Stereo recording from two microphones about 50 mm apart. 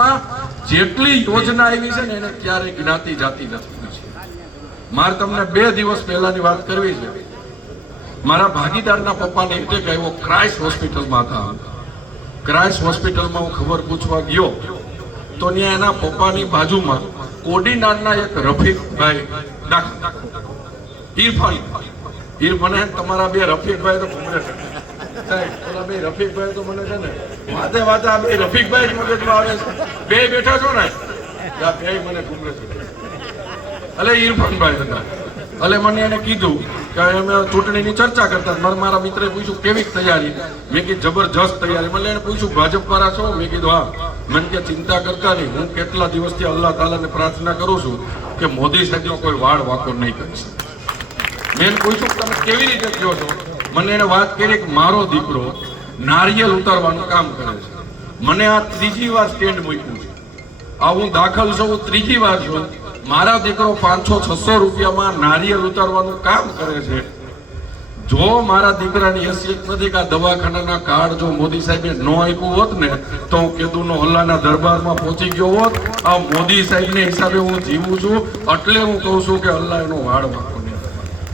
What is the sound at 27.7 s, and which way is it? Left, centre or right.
A man's voice, left.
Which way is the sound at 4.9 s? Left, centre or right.
Left.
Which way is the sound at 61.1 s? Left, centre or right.
Left.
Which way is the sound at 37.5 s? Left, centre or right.
Left.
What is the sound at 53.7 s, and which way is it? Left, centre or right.
A man's voice, left.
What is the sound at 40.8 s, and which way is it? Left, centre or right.
A man's voice, left.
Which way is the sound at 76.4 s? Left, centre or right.
Left.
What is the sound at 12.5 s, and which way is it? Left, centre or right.
A man's voice, left.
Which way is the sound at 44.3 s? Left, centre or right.
Left.